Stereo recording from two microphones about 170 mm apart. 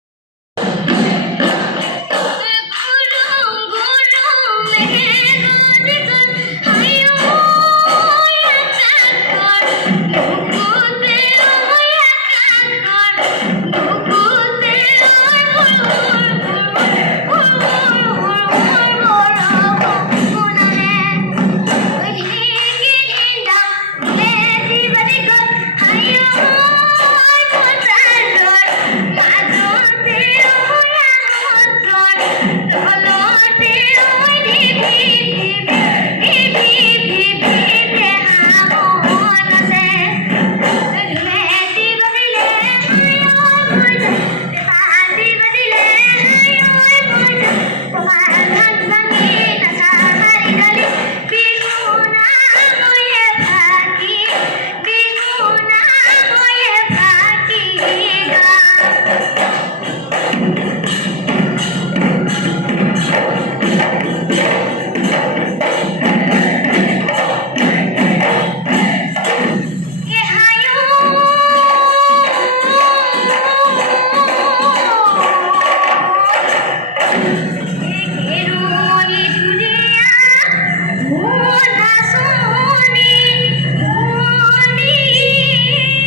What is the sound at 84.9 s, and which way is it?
Music, 45° right (ahead or behind).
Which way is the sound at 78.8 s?
40° right (ahead or behind).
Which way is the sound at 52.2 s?
40° right (ahead or behind).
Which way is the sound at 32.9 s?
35° right (ahead or behind).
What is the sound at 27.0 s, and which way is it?
Singing, 40° right (ahead or behind).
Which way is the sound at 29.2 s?
40° right (ahead or behind).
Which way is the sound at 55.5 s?
45° right (ahead or behind).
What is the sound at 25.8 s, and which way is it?
Music, 35° right (ahead or behind).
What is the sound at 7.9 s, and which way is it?
Singing, 30° right (ahead or behind).